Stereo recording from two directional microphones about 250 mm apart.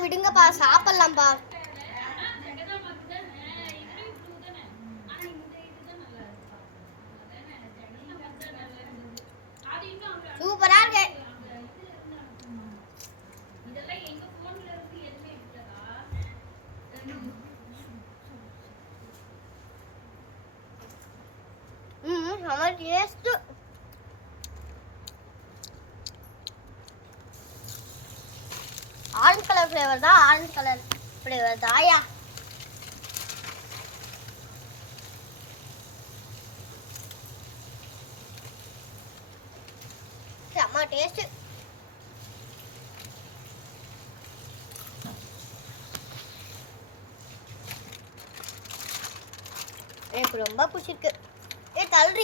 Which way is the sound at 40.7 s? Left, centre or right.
Left.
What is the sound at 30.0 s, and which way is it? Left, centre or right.
A child's voice, centre.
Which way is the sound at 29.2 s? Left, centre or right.
Centre.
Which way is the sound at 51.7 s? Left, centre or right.
Left.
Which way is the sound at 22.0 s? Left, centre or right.
Centre.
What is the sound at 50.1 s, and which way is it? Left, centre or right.
Speech, left.